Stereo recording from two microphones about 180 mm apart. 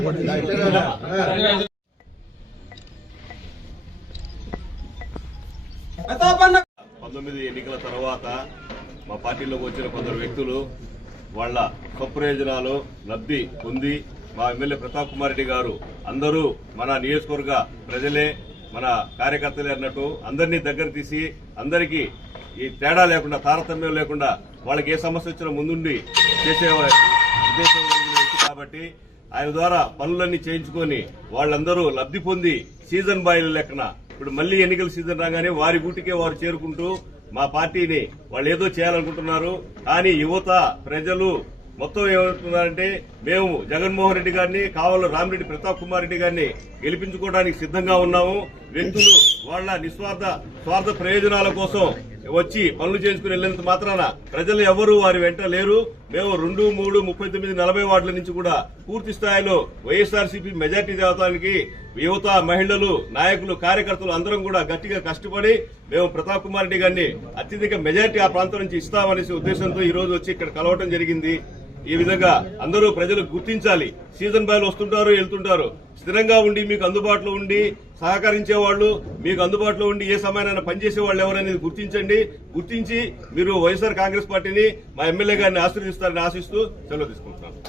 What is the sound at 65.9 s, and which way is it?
A man's voice, 5° right (ahead or behind).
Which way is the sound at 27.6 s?
Centre (ahead or behind).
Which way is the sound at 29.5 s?
15° right (ahead or behind).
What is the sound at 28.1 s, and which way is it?
Music, centre (ahead or behind).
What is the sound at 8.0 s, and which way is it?
A man's voice, 15° right (ahead or behind).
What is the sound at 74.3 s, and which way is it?
A man's voice, 10° right (ahead or behind).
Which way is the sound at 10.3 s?
15° right (ahead or behind).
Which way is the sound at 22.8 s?
15° right (ahead or behind).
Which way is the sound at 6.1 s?
5° right (ahead or behind).